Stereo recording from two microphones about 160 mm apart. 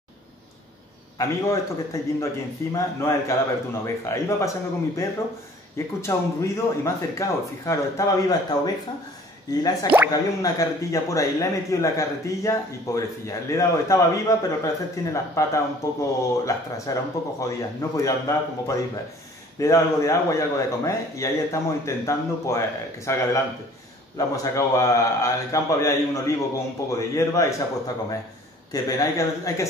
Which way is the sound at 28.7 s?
20° left (ahead or behind).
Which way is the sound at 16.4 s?
20° left (ahead or behind).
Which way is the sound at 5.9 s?
15° left (ahead or behind).